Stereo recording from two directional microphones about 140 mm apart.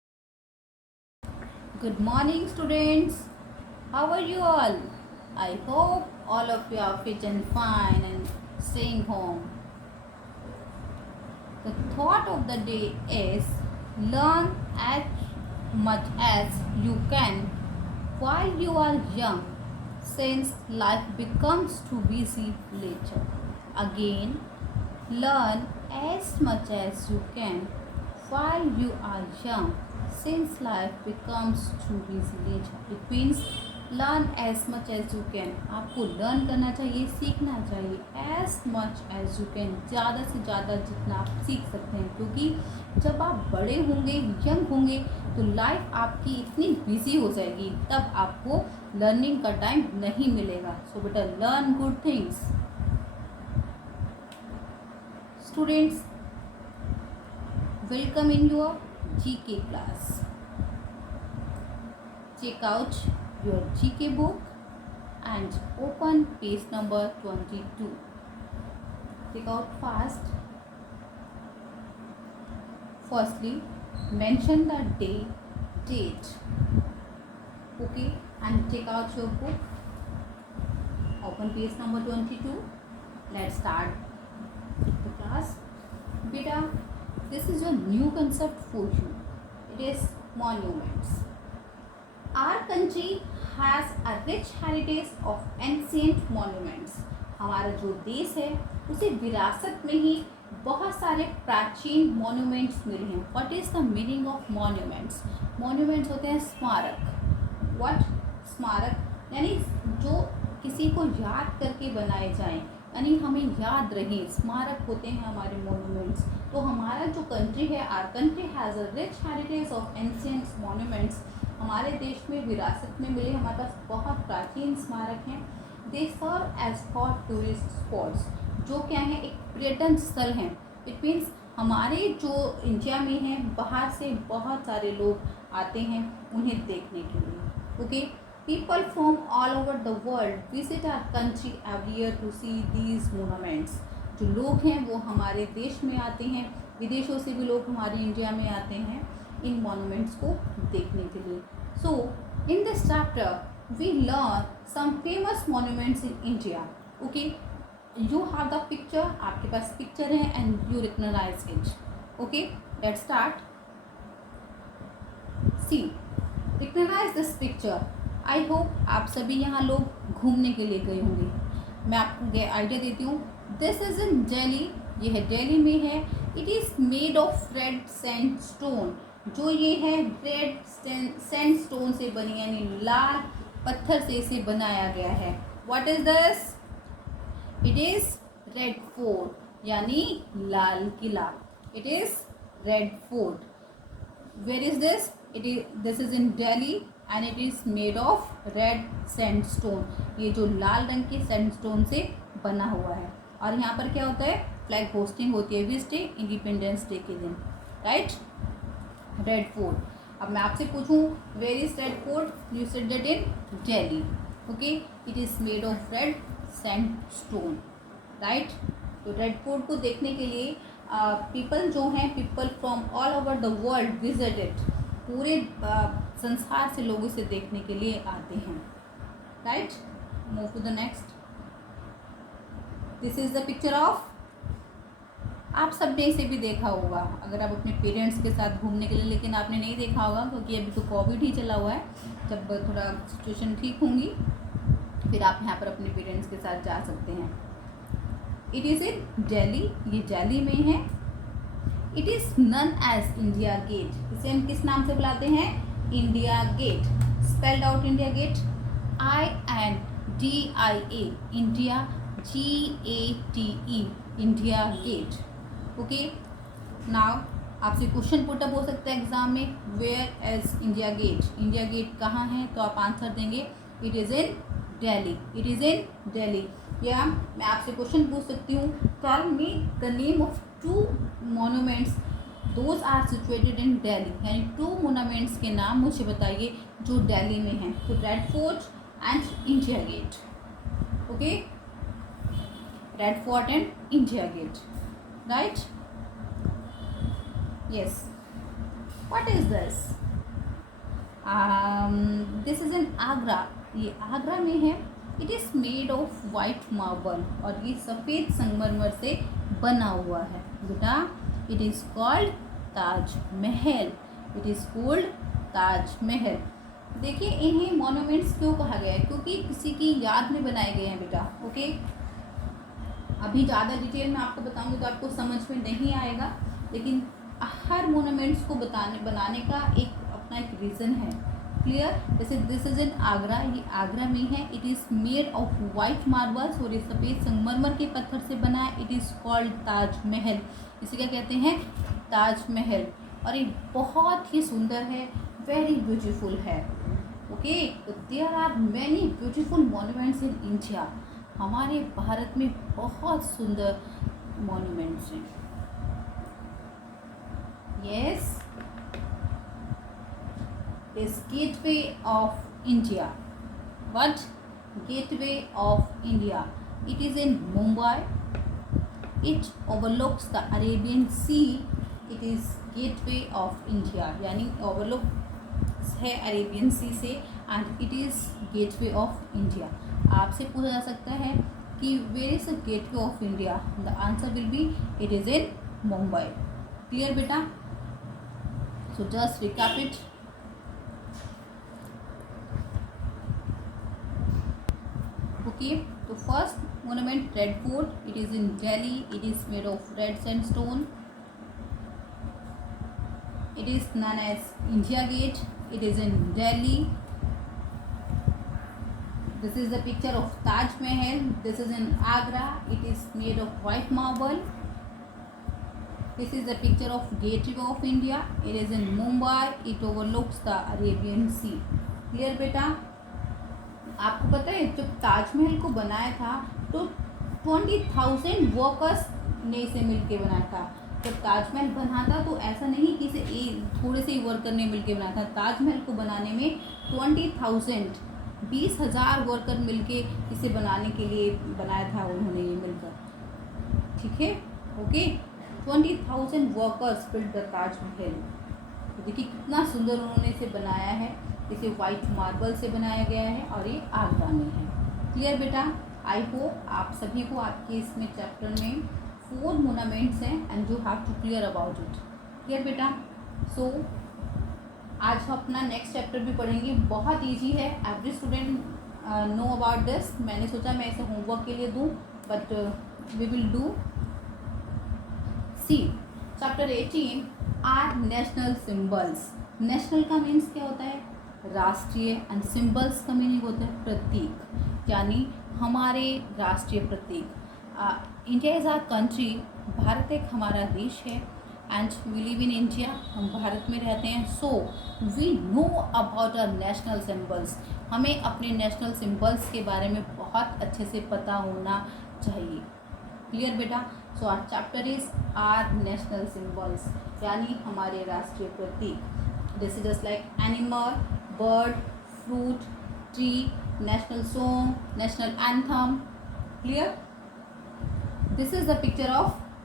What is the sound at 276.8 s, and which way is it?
A woman's voice, 30° right (ahead or behind).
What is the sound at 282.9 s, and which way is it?
A woman's voice, 25° right (ahead or behind).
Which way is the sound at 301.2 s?
35° right (ahead or behind).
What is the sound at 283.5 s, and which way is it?
A woman's voice, 30° right (ahead or behind).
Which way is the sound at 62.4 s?
30° right (ahead or behind).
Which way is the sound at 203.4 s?
35° right (ahead or behind).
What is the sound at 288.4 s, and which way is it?
A woman's voice, 30° right (ahead or behind).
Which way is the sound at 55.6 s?
30° right (ahead or behind).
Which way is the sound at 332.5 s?
30° right (ahead or behind).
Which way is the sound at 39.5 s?
35° right (ahead or behind).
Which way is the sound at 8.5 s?
35° right (ahead or behind).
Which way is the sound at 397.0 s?
30° right (ahead or behind).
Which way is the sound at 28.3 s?
30° right (ahead or behind).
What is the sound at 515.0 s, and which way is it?
A woman's voice, 35° right (ahead or behind).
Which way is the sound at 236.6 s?
35° right (ahead or behind).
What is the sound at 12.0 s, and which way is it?
A woman's voice, 30° right (ahead or behind).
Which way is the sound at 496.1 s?
35° right (ahead or behind).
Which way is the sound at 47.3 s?
35° right (ahead or behind).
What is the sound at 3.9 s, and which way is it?
A woman's voice, 30° right (ahead or behind).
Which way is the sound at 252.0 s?
35° right (ahead or behind).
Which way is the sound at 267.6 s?
35° right (ahead or behind).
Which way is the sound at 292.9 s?
35° right (ahead or behind).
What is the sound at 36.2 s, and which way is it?
A woman's voice, 30° right (ahead or behind).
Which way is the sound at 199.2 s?
30° right (ahead or behind).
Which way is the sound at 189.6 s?
35° right (ahead or behind).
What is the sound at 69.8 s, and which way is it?
A woman's voice, 25° right (ahead or behind).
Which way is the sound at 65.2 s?
30° right (ahead or behind).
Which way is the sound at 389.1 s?
30° right (ahead or behind).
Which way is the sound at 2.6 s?
25° right (ahead or behind).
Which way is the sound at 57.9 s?
30° right (ahead or behind).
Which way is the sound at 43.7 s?
30° right (ahead or behind).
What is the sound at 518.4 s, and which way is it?
A woman's voice, 30° right (ahead or behind).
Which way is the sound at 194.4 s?
35° right (ahead or behind).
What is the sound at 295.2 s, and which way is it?
A woman's voice, 30° right (ahead or behind).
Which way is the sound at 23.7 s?
35° right (ahead or behind).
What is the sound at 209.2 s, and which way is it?
A woman's voice, 35° right (ahead or behind).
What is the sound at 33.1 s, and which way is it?
A woman's voice, 30° right (ahead or behind).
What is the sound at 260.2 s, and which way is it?
A woman's voice, 35° right (ahead or behind).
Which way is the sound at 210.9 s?
30° right (ahead or behind).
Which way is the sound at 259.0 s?
35° right (ahead or behind).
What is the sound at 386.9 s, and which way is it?
A woman's voice, 30° right (ahead or behind).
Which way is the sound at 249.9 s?
35° right (ahead or behind).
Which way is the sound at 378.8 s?
30° right (ahead or behind).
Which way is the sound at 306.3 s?
30° right (ahead or behind).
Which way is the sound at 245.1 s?
30° right (ahead or behind).